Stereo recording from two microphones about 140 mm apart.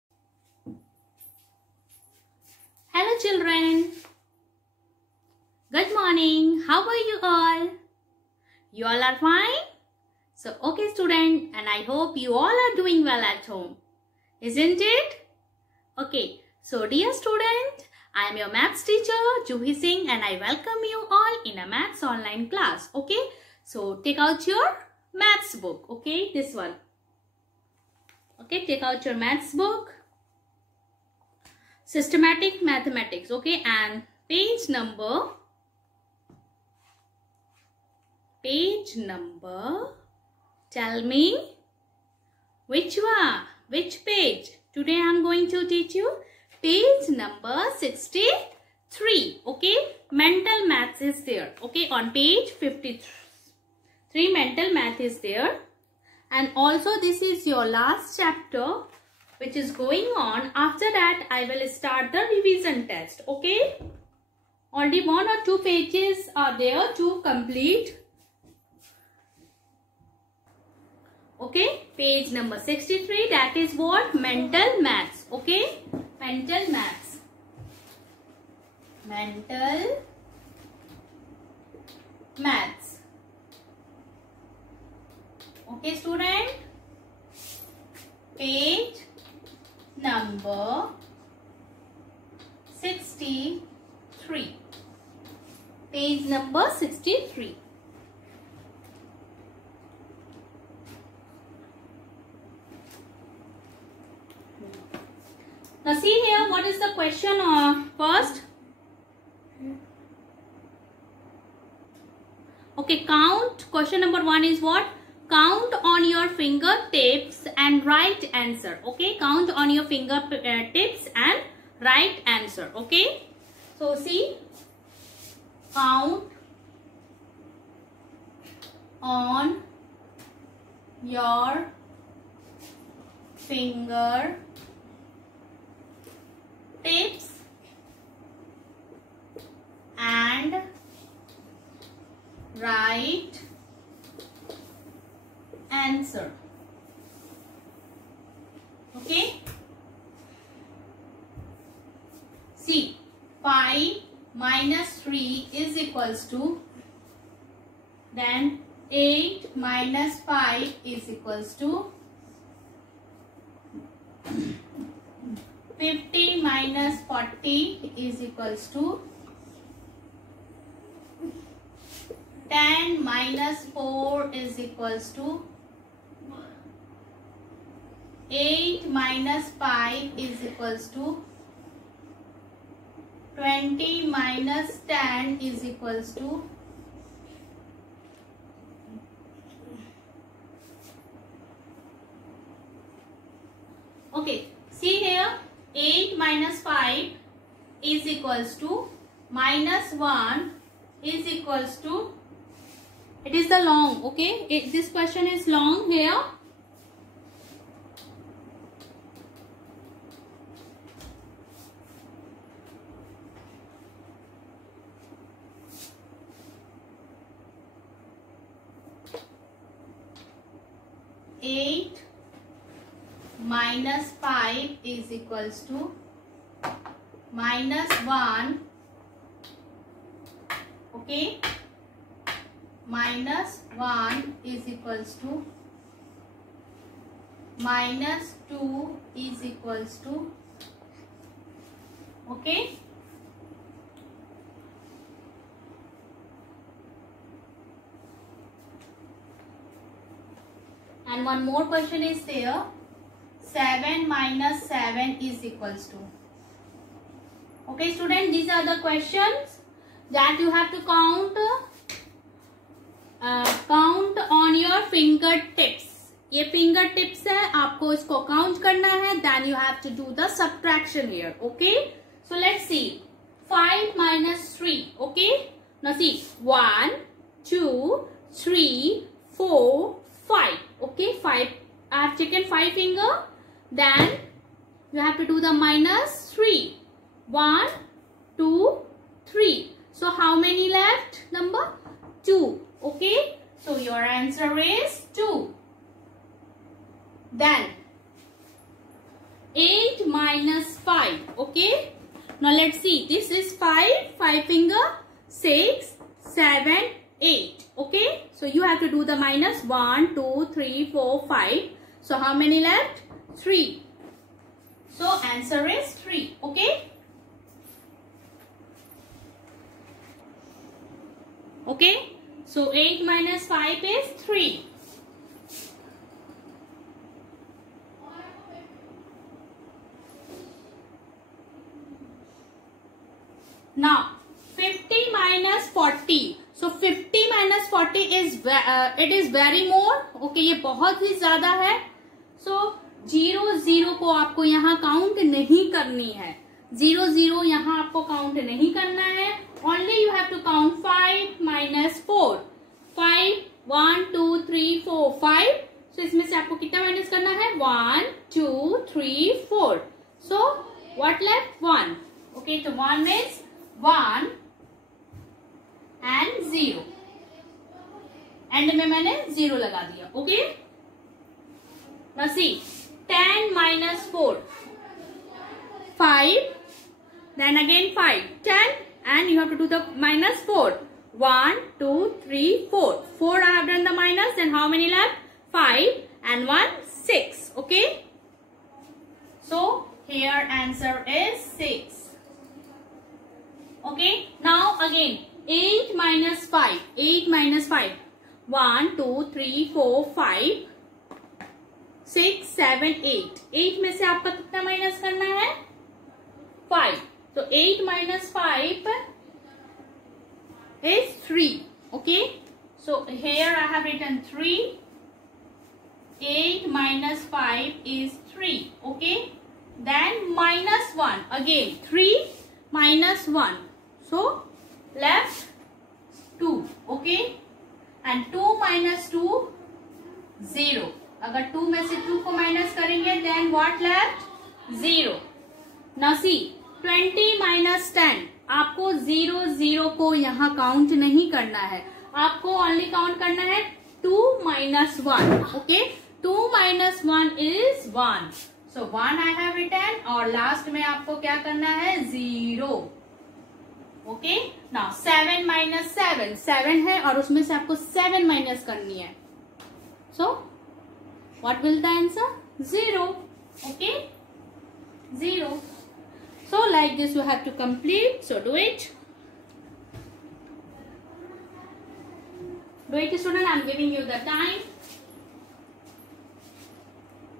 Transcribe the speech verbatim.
Hello children. Good morning. How are you all? You all are fine? So okay student, and I hope you all are doing well at home. Isn't it? Okay. So dear student, I am your maths teacher Juhi Singh and I welcome you all in a maths online class. Okay. So take out your maths book. Okay. This one. Okay. Take out your maths book. Systematic mathematics. Okay. And page number. Page number. Tell me which one? Which page? Today I am going to teach you page number sixty-three. Okay. Mental maths is there. Okay. On page fifty-three mental math is there. And also this is your last chapter which is going on. After that I will start the revision test. Okay. Only one or two pages are there to complete. Okay, page number sixty-three, that is what? Mental maths. Okay, mental maths. Mental maths. Okay, student. Page number sixty-three. Page number sixty-three. Now see here, what is the question uh, first? Okay, count. Question number one is what? Count on your fingertips and write answer. Okay, count on your fingertips and write answer. Okay, so see, count on your finger tips and write answer. Okay. See, five minus three is equals to, then eight minus five is equals to fifty minus forty is equals to ten minus four is equals to eight minus five is equals to twenty minus ten is equals to okay, see here, eight minus five is equals to minus one is equals to, it is the long. Okay, it, this question is long here. eight minus five is equals to minus one, okay, minus one is equals to minus two is equals to, okay, and one more question is there. seven minus seven is equals to Okay students, these are the questions that you have to count uh, count on your fingertips. ये finger tips है, आपको इसको count करना है. Then you have to do the subtraction here. Okay, so let's see. Five minus three. Okay, now see one two three four five. Okay, five. I have taken five finger. Then you have to do the minus three. One, two, three. So how many left? Number two. Okay, so your answer is two. Then eight minus five. Okay, now let's see. This is five, five finger, six, seven, eight. Okay, so you have to do the minus. One, two, three, four, five. So how many left? Three. So answer is three. Okay, okay, so eight minus five is three. Now fifty minus forty. So fifty minus forty is uh, it is very more. Okay, ये बहुत ही ज्यादा है. So zero zero को आपको यहाँ count नहीं करनी है. जीरो जीरो यहाँ आपको काउंट नहीं करना है. Only you have to count five minus four. Five, one, two, three, four, five. So इसमें से आपको कितना माइनस करना है? One, two, three, four. So what left? One. Okay, so one is one and zero. And में मैंने zero लगा दिया. Okay, now see ten minus four. Five, then again five, ten, and you have to do the minus four. One, to, three, four. Four I have done the minus. Then how many left? Five and one, six. Okay, so here answer is six. Okay, now again eight minus five. eight minus five. one, two, three, four, five, six, seven, eight. eight में से आपका कितना minus करना है? five. So eight minus five is three. Okay, so here I have written three. eight minus five is three. Okay, then minus one. Again three minus one. So left two. Okay, and two minus two, zero. अगर two में से two को minus करेंगे then what left? zero. Now see twenty minus ten. आपको zero zero को यहाँ count नहीं करना है. आपको ओनली काउंट करना है two minus one. Okay, two minus one is one. So one I have written और लास्ट में आपको क्या करना है? zero. Okay, now seven minus seven. Seven है और उसमें से आपको सेवन माइनस करनी है. So what will the answer? Zero. Okay, zero. So like this you have to complete. So do it. Do it student. I am giving you the time.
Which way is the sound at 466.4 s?
15° left (ahead or behind).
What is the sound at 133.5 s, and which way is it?
A woman's voice, 15° left (ahead or behind).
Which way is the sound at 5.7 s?
10° right (ahead or behind).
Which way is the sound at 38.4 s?
Centre (ahead or behind).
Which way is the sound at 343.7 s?
30° left (ahead or behind).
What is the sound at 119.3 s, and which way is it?
A woman's voice, centre (ahead or behind).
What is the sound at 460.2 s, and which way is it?
A woman's voice, 35° left (ahead or behind).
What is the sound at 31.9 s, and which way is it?
A woman's voice, centre (ahead or behind).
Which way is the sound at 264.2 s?
25° left (ahead or behind).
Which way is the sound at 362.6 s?
20° left (ahead or behind).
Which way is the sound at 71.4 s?
15° left (ahead or behind).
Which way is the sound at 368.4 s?
25° left (ahead or behind).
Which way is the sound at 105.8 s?
25° left (ahead or behind).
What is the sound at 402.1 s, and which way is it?
A woman's voice, 25° left (ahead or behind).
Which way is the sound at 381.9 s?
10° left (ahead or behind).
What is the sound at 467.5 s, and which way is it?
A woman's voice, 55° left (ahead or behind).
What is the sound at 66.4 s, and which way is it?
Speech, 35° right (ahead or behind).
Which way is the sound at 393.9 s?
15° left (ahead or behind).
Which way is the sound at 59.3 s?
5° left (ahead or behind).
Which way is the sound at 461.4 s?
35° left (ahead or behind).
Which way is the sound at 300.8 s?
35° left (ahead or behind).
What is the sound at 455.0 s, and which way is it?
A woman's voice, 10° left (ahead or behind).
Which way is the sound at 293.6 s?
20° left (ahead or behind).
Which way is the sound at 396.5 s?
25° left (ahead or behind).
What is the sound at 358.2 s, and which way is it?
Speech, 30° left (ahead or behind).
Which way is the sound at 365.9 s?
15° left (ahead or behind).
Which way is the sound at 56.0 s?
25° left (ahead or behind).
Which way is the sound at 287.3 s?
25° left (ahead or behind).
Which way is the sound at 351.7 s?
40° left (ahead or behind).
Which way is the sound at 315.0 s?
20° left (ahead or behind).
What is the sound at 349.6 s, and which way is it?
A woman's voice, 25° left (ahead or behind).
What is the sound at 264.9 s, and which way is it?
A woman's voice, 30° left (ahead or behind).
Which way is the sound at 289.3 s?
25° left (ahead or behind).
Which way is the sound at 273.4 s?
25° left (ahead or behind).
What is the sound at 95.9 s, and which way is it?
A woman's voice, centre (ahead or behind).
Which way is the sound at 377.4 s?
15° left (ahead or behind).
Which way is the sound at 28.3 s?
Centre (ahead or behind).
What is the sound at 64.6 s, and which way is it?
A woman's voice, 10° left (ahead or behind).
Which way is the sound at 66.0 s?
15° right (ahead or behind).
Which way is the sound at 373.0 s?
10° left (ahead or behind).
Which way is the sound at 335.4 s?
40° left (ahead or behind).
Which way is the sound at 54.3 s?
Centre (ahead or behind).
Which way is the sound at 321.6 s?
85° right.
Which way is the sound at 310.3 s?
20° left (ahead or behind).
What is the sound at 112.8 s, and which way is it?
A woman's voice, centre (ahead or behind).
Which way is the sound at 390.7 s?
10° right (ahead or behind).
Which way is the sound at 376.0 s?
25° left (ahead or behind).